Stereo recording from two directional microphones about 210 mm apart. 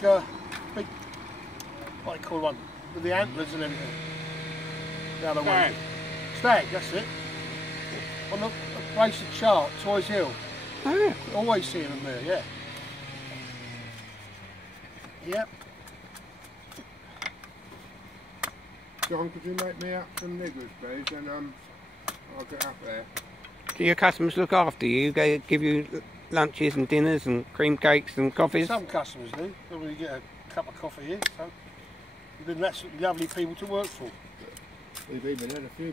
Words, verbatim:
Uh, big, what do you call one, with the antlers and everything. The other one. Stag, that's it. On the, the place of chart, Toys Hill. Oh yeah. Always seeing them there, yeah. Yep. John, could you make me up some niggers, please, and um, I'll get up there. Do your customers look after you? They give you lunches and dinners and cream cakes and coffees? Some customers do. Normally you get a cup of coffee here, so you've been absolutely lovely people to work for. We've even had a few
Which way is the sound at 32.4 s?
Centre (ahead or behind).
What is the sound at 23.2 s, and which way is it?
Speech, 5° right (ahead or behind).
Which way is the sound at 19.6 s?
35° right (ahead or behind).